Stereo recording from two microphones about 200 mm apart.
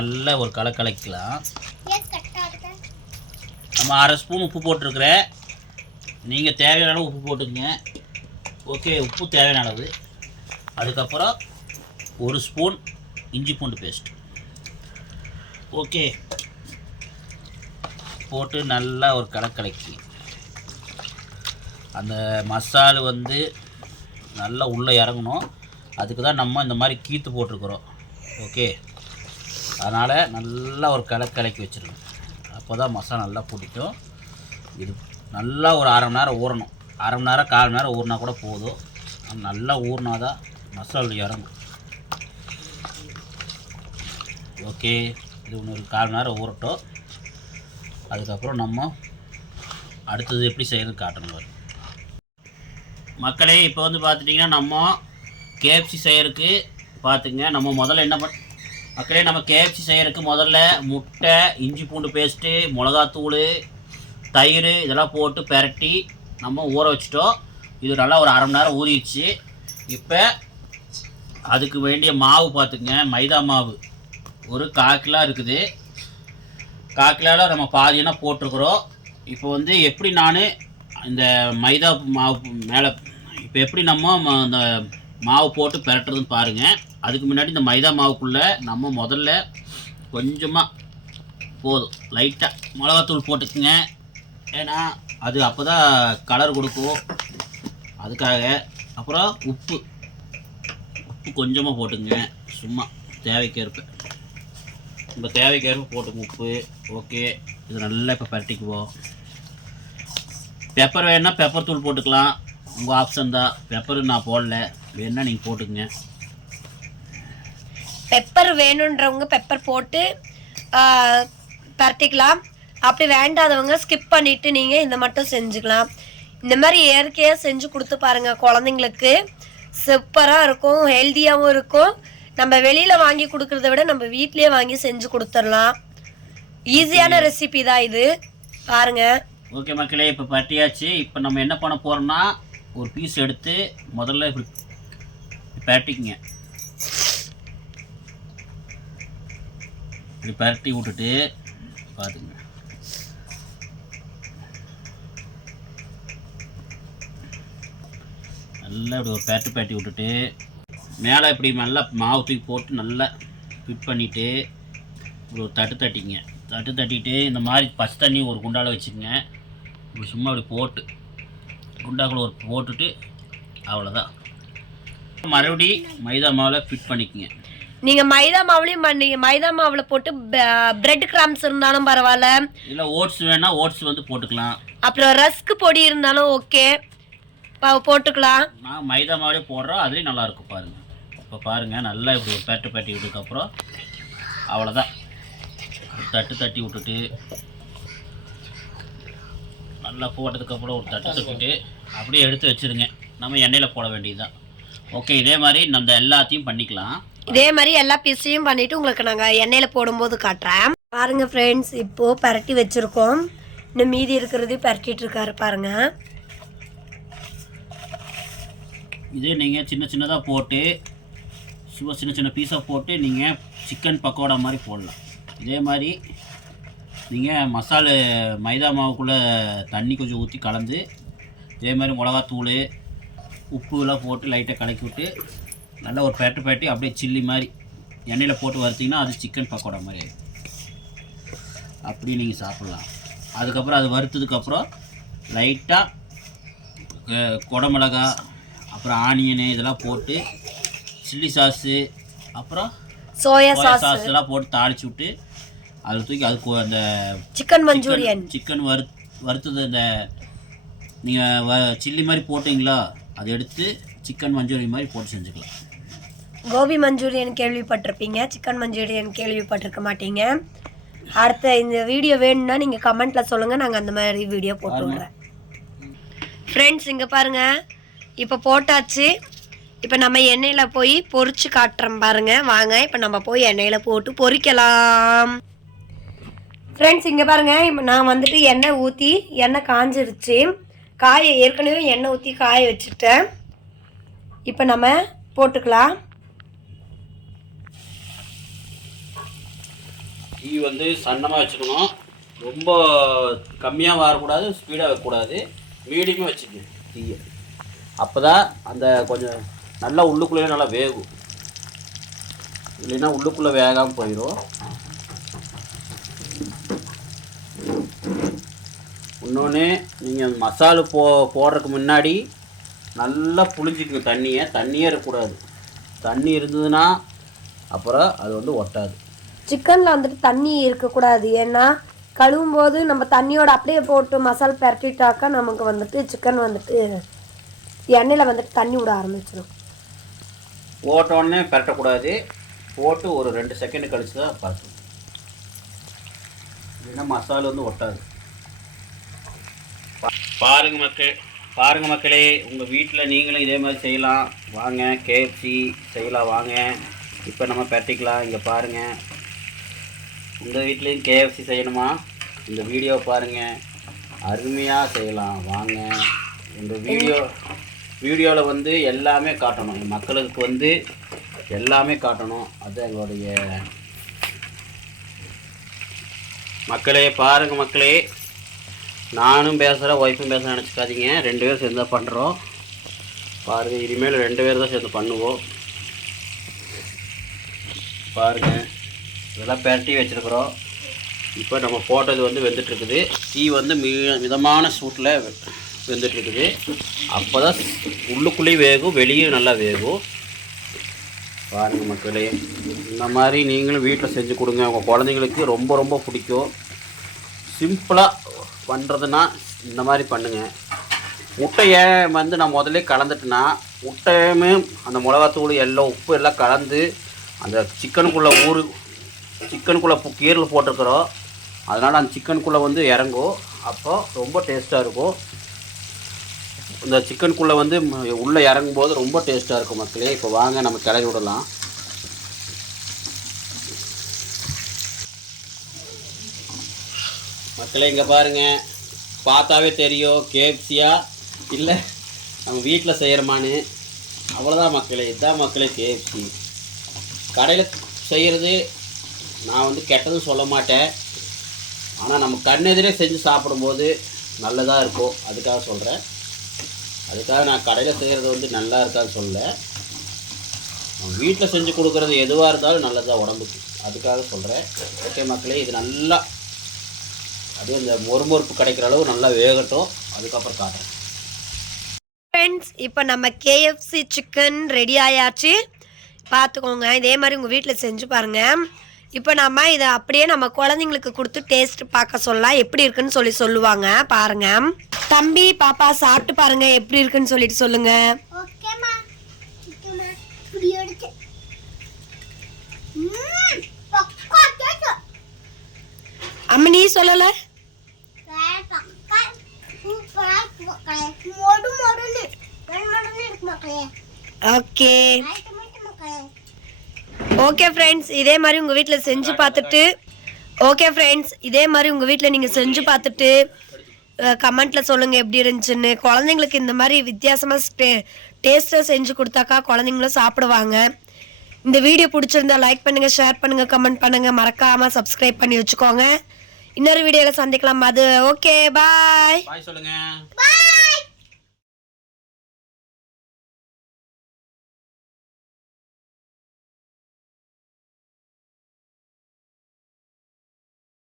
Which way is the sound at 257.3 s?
Centre (ahead or behind).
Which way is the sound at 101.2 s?
20° left (ahead or behind).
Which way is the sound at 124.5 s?
25° right (ahead or behind).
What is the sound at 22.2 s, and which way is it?
A man's voice, 5° left (ahead or behind).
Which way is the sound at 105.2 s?
10° left (ahead or behind).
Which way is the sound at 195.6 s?
40° right (ahead or behind).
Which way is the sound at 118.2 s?
25° right (ahead or behind).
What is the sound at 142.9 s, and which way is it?
Speech, 10° left (ahead or behind).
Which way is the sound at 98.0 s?
15° left (ahead or behind).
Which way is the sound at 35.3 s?
10° left (ahead or behind).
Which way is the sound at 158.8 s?
15° left (ahead or behind).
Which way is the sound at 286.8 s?
10° left (ahead or behind).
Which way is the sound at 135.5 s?
Centre (ahead or behind).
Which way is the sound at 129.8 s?
30° right (ahead or behind).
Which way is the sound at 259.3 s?
20° left (ahead or behind).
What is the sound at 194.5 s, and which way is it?
A man's voice, 10° left (ahead or behind).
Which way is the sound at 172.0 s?
10° left (ahead or behind).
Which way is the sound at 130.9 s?
30° right (ahead or behind).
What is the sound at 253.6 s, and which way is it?
Speech, 20° left (ahead or behind).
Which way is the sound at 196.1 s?
10° left (ahead or behind).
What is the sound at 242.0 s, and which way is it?
Speech, 20° left (ahead or behind).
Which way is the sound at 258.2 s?
20° left (ahead or behind).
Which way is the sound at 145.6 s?
10° left (ahead or behind).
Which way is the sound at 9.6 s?
30° left (ahead or behind).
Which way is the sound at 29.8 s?
10° left (ahead or behind).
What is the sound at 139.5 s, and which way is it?
Speech, 15° left (ahead or behind).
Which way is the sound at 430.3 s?
10° right (ahead or behind).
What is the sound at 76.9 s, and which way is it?
Speech, 15° left (ahead or behind).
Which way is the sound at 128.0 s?
30° right (ahead or behind).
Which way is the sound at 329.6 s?
25° left (ahead or behind).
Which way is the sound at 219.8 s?
30° left (ahead or behind).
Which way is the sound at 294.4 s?
10° left (ahead or behind).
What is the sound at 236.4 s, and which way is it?
Speech, 20° left (ahead or behind).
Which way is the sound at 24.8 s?
10° left (ahead or behind).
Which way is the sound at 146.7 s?
Centre (ahead or behind).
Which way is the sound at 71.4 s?
15° left (ahead or behind).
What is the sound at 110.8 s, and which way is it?
Speech, 10° left (ahead or behind).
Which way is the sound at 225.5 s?
20° left (ahead or behind).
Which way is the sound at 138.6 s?
30° right (ahead or behind).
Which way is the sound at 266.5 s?
Centre (ahead or behind).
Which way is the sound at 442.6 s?
30° right (ahead or behind).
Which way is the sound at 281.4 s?
5° left (ahead or behind).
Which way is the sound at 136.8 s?
Centre (ahead or behind).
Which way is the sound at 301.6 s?
5° left (ahead or behind).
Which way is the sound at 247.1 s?
20° left (ahead or behind).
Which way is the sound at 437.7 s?
25° right (ahead or behind).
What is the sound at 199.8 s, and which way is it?
A man's voice, 5° left (ahead or behind).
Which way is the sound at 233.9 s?
20° left (ahead or behind).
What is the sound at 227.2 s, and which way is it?
Speech, 20° left (ahead or behind).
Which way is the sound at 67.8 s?
10° left (ahead or behind).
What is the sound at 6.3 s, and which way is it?
A man's voice, 5° left (ahead or behind).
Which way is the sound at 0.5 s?
Centre (ahead or behind).